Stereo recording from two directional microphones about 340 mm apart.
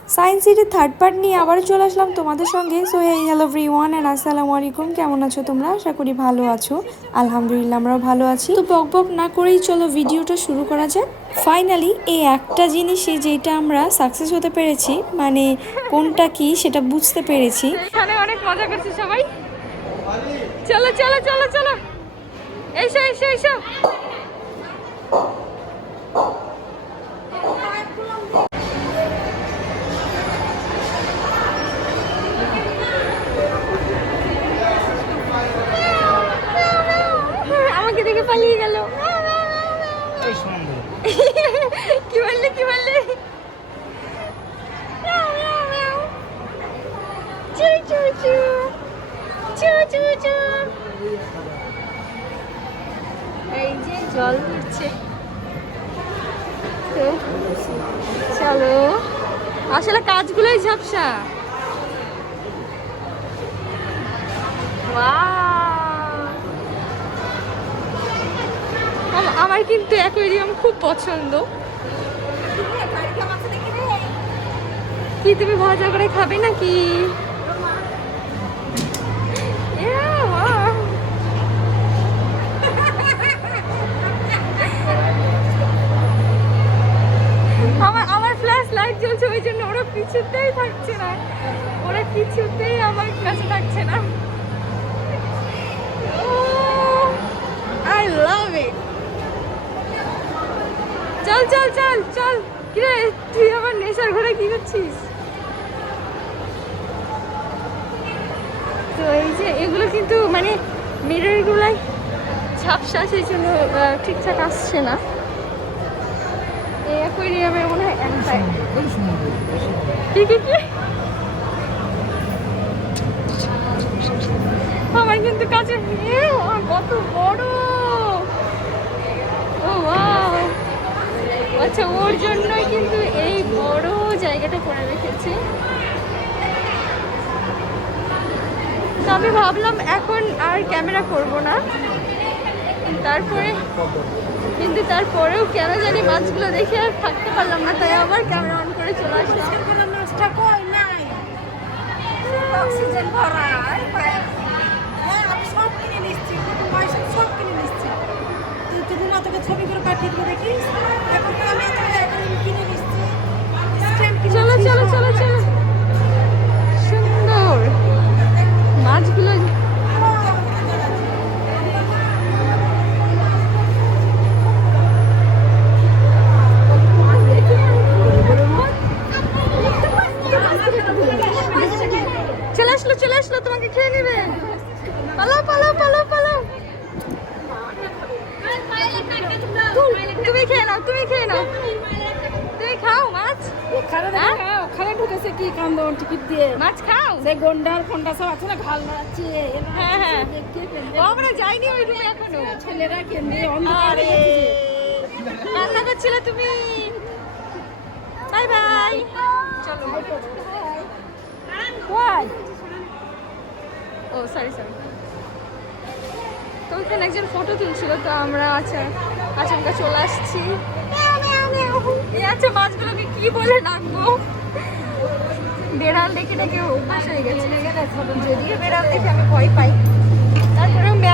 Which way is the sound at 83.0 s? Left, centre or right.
Centre.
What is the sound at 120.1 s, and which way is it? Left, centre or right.
Speech, centre.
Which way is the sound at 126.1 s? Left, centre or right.
Centre.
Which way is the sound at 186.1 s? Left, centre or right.
Centre.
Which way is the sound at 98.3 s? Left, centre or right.
Centre.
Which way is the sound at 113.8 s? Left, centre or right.
Centre.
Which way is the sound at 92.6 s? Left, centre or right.
Centre.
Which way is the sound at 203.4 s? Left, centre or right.
Centre.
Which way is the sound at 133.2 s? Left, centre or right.
Centre.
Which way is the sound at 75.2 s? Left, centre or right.
Centre.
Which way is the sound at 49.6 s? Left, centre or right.
Centre.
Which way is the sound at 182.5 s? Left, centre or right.
Centre.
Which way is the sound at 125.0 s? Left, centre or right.
Centre.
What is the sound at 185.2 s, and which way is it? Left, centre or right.
Speech, centre.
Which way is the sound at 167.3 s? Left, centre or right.
Centre.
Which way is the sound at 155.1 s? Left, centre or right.
Centre.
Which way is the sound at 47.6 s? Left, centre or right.
Centre.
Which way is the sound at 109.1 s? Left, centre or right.
Centre.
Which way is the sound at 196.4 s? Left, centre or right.
Left.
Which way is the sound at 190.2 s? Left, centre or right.
Centre.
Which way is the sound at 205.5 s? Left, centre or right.
Centre.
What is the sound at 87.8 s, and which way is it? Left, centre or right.
Speech, centre.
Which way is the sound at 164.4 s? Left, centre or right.
Centre.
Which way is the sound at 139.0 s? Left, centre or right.
Centre.